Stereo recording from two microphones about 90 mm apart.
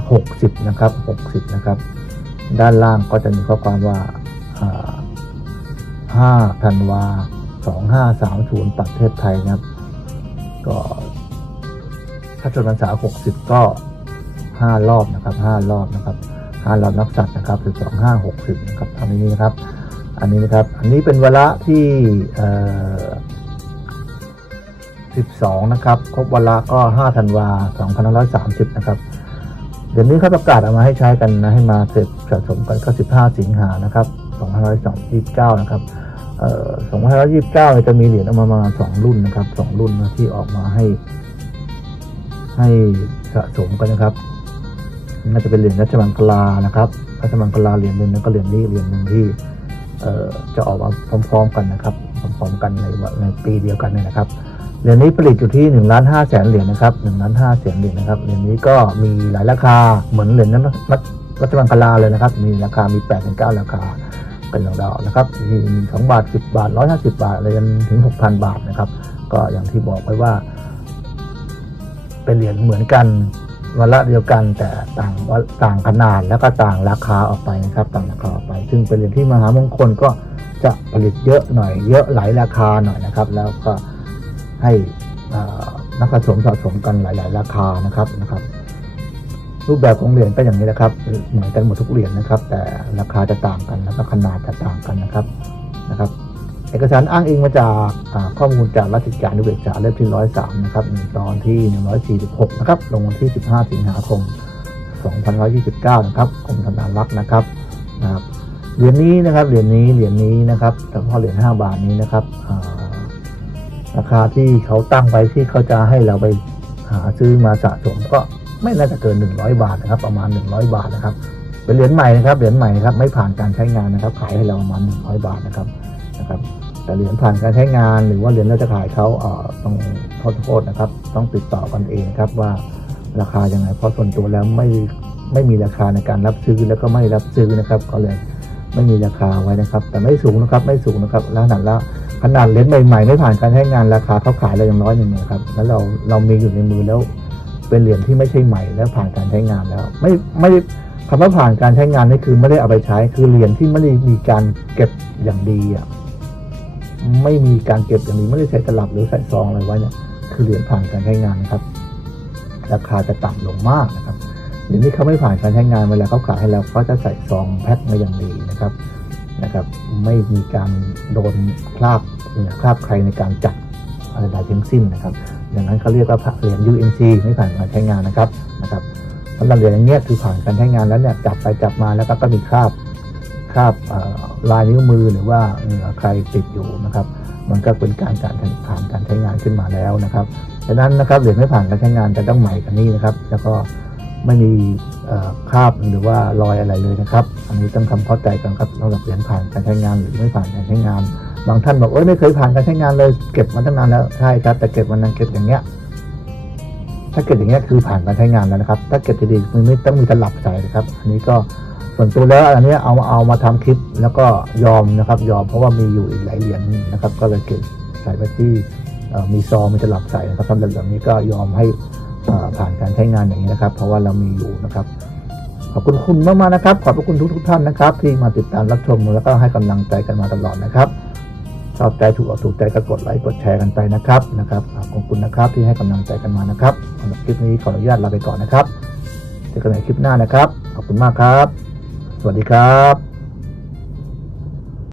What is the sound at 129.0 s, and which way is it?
Speech, 10° left (ahead or behind).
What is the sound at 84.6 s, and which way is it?
Speech, centre (ahead or behind).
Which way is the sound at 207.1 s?
25° right (ahead or behind).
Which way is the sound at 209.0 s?
25° right (ahead or behind).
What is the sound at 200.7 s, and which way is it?
Speech, 10° left (ahead or behind).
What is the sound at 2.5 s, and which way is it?
Speech, 5° left (ahead or behind).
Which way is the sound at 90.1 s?
25° right (ahead or behind).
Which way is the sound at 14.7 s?
10° left (ahead or behind).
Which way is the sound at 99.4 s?
15° left (ahead or behind).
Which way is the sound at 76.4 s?
20° left (ahead or behind).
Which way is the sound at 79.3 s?
Centre (ahead or behind).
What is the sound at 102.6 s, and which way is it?
Speech, 10° left (ahead or behind).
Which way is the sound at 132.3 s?
10° left (ahead or behind).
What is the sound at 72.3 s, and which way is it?
Speech, 10° left (ahead or behind).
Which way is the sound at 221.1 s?
10° left (ahead or behind).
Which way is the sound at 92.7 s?
10° left (ahead or behind).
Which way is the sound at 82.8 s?
10° left (ahead or behind).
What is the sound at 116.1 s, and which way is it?
Speech, 10° left (ahead or behind).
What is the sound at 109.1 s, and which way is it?
Speech, 5° left (ahead or behind).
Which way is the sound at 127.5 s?
15° right (ahead or behind).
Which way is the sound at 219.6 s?
10° left (ahead or behind).